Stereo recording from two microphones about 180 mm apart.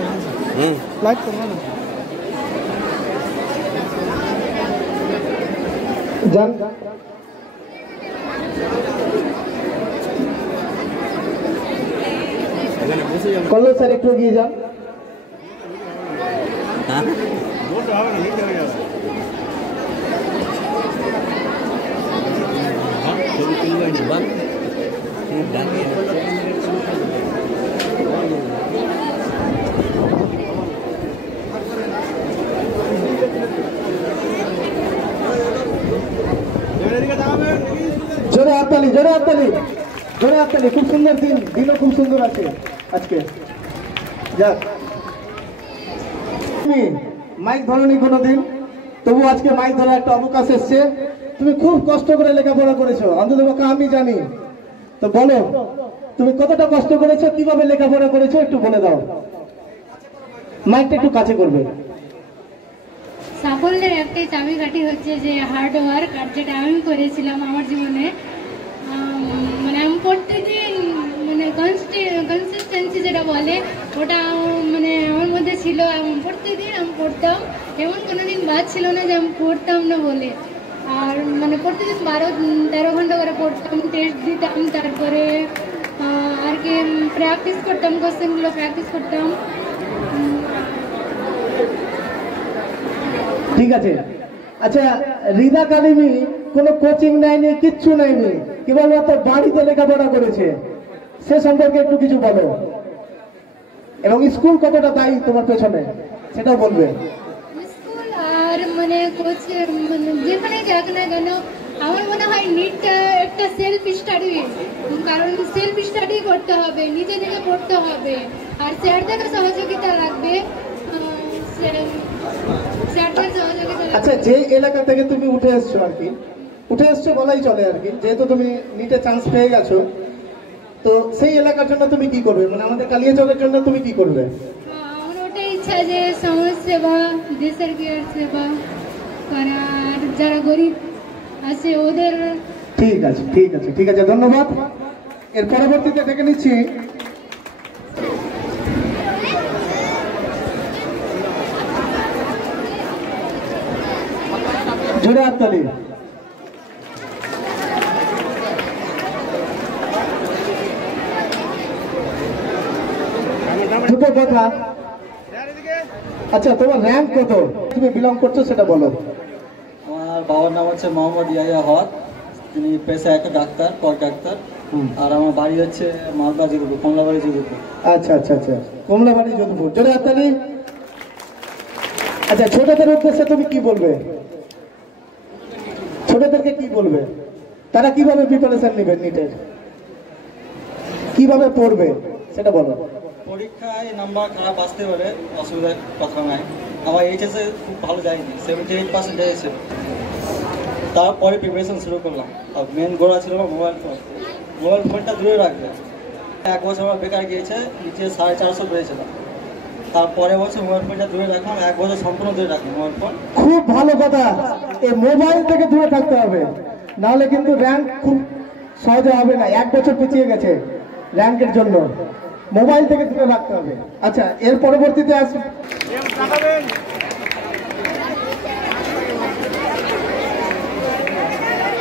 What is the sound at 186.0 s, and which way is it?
Speech, 50° right (ahead or behind).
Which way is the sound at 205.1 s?
50° right (ahead or behind).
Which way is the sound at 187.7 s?
50° right (ahead or behind).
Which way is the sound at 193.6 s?
50° right (ahead or behind).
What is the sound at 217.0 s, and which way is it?
Speech, 50° right (ahead or behind).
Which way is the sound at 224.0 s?
50° right (ahead or behind).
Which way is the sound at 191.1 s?
50° right (ahead or behind).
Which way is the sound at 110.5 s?
50° right (ahead or behind).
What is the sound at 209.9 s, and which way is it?
Speech, 50° right (ahead or behind).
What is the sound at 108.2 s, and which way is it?
Female singing, 55° right (ahead or behind).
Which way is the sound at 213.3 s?
45° right (ahead or behind).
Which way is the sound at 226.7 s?
50° right (ahead or behind).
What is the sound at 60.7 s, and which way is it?
A man's voice, 65° right (ahead or behind).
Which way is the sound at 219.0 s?
50° right (ahead or behind).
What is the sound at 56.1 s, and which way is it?
A man's voice, 60° right (ahead or behind).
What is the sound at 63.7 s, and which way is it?
A man's voice, 65° right (ahead or behind).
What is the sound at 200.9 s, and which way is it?
Speech, 50° right (ahead or behind).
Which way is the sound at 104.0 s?
55° right (ahead or behind).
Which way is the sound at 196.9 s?
50° right (ahead or behind).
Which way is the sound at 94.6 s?
50° right (ahead or behind).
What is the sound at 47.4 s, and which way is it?
A man's voice, 55° right (ahead or behind).